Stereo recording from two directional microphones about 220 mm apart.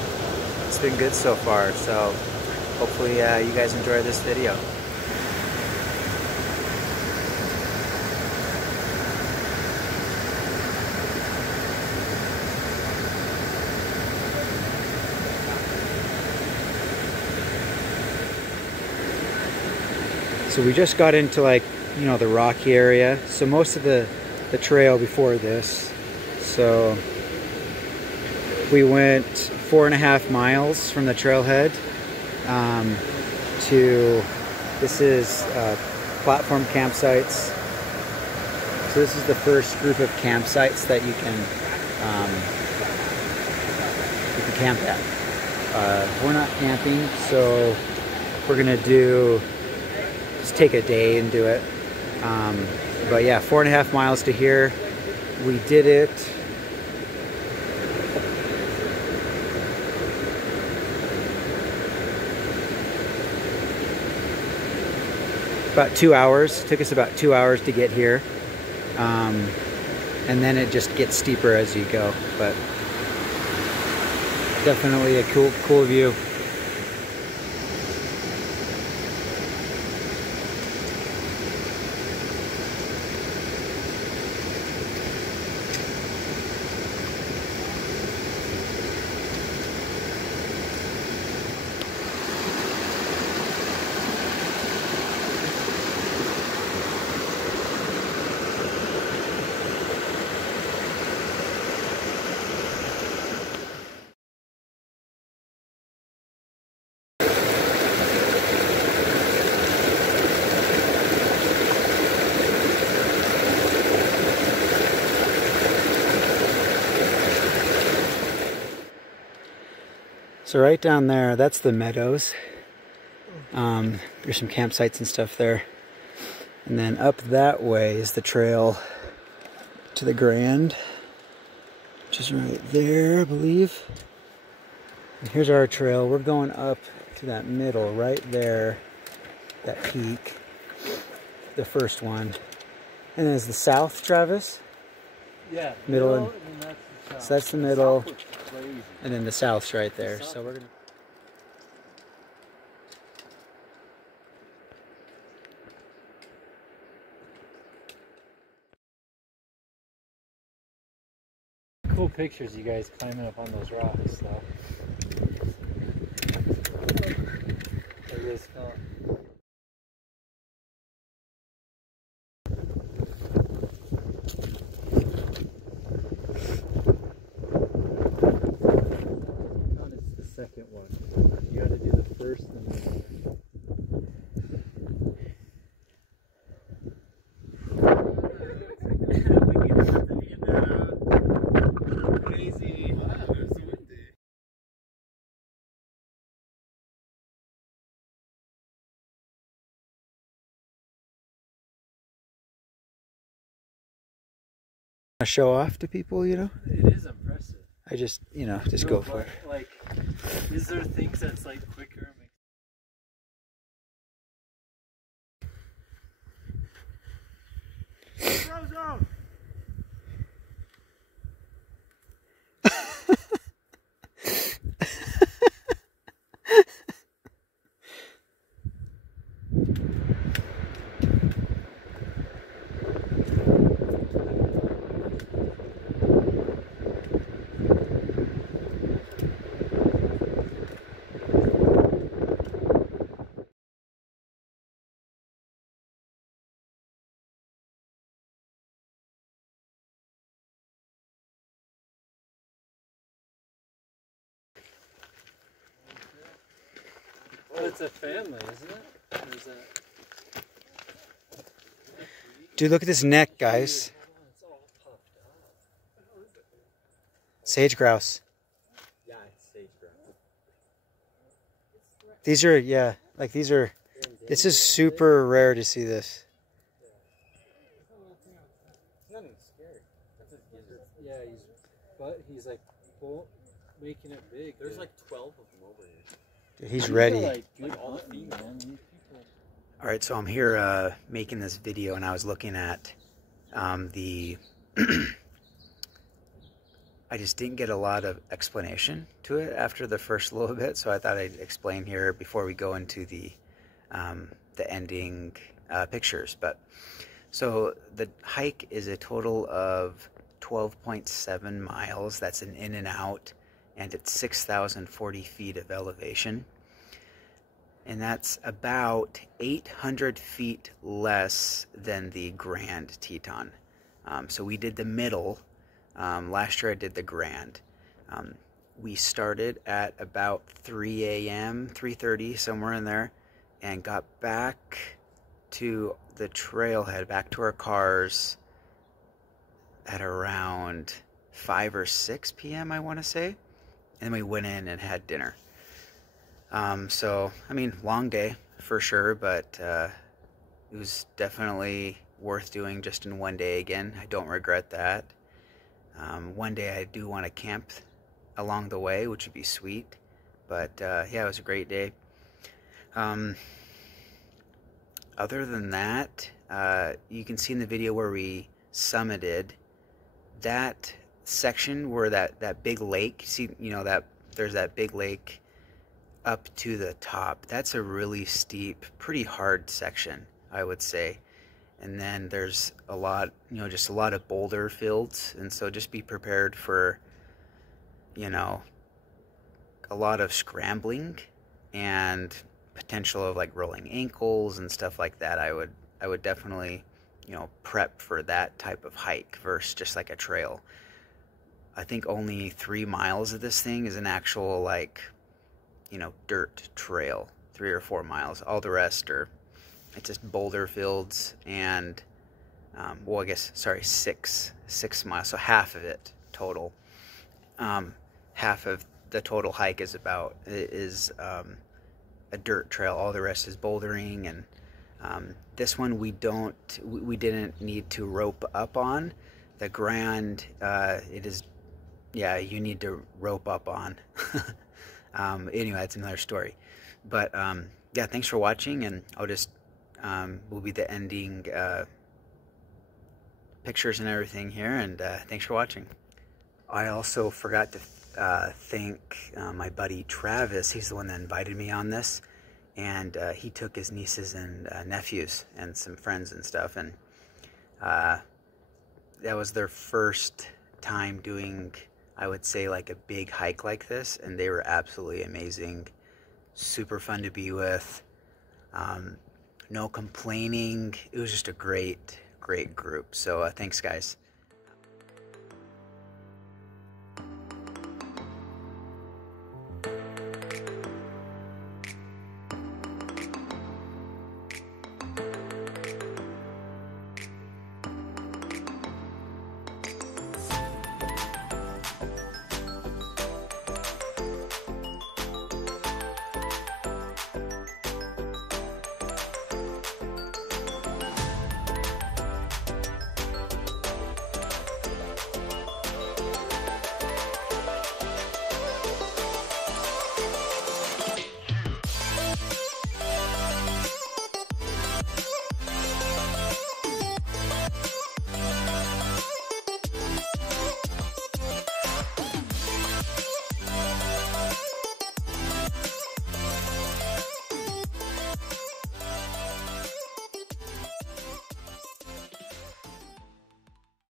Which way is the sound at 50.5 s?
5° right (ahead or behind).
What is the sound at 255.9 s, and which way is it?
Run, 5° left (ahead or behind).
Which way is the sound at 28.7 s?
5° right (ahead or behind).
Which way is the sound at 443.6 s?
10° right (ahead or behind).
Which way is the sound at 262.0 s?
Centre (ahead or behind).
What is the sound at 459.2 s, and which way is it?
Speech, 15° right (ahead or behind).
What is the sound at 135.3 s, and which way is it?
Speech, 5° left (ahead or behind).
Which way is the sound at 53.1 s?
Centre (ahead or behind).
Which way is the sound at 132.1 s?
25° right (ahead or behind).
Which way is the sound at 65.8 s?
Centre (ahead or behind).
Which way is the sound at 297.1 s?
15° right (ahead or behind).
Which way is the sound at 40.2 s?
Centre (ahead or behind).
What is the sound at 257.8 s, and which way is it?
Speech, 20° left (ahead or behind).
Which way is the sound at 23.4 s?
5° right (ahead or behind).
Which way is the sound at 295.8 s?
15° right (ahead or behind).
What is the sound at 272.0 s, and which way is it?
Speech, centre (ahead or behind).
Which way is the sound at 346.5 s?
10° right (ahead or behind).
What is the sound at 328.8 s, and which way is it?
A man's voice, 10° right (ahead or behind).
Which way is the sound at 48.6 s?
5° right (ahead or behind).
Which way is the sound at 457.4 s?
10° right (ahead or behind).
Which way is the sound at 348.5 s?
10° right (ahead or behind).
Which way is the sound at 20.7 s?
5° right (ahead or behind).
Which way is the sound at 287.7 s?
20° left (ahead or behind).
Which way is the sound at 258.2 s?
5° left (ahead or behind).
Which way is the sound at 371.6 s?
10° right (ahead or behind).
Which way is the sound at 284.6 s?
25° left (ahead or behind).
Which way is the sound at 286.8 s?
Centre (ahead or behind).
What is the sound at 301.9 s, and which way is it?
Speech, 10° right (ahead or behind).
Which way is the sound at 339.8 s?
15° right (ahead or behind).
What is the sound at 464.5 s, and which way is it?
Speech, 10° right (ahead or behind).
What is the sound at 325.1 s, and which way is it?
Speech, 10° right (ahead or behind).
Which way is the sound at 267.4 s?
5° left (ahead or behind).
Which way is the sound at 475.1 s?
Centre (ahead or behind).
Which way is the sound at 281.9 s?
25° left (ahead or behind).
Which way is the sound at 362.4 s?
10° right (ahead or behind).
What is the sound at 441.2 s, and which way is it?
Speech, 10° right (ahead or behind).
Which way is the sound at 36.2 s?
Centre (ahead or behind).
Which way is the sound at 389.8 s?
10° right (ahead or behind).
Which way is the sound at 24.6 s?
5° right (ahead or behind).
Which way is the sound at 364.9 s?
10° right (ahead or behind).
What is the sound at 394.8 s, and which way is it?
Speech, 10° right (ahead or behind).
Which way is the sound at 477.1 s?
Centre (ahead or behind).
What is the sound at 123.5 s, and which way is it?
Speech, 5° right (ahead or behind).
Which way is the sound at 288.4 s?
25° left (ahead or behind).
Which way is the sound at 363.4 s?
40° left (ahead or behind).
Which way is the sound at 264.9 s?
40° left (ahead or behind).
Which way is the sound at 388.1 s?
10° right (ahead or behind).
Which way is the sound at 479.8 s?
Centre (ahead or behind).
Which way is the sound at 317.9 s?
10° right (ahead or behind).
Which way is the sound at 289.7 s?
10° right (ahead or behind).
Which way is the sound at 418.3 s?
10° right (ahead or behind).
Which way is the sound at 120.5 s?
Centre (ahead or behind).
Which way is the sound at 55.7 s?
5° right (ahead or behind).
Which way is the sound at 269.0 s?
40° left (ahead or behind).